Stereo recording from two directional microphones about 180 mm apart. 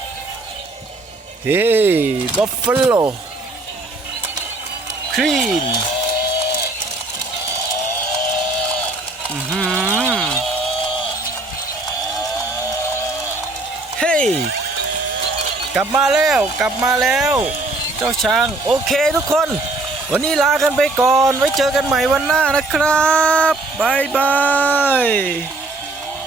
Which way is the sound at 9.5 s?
5° left (ahead or behind).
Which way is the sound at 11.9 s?
20° left (ahead or behind).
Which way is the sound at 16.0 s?
5° right (ahead or behind).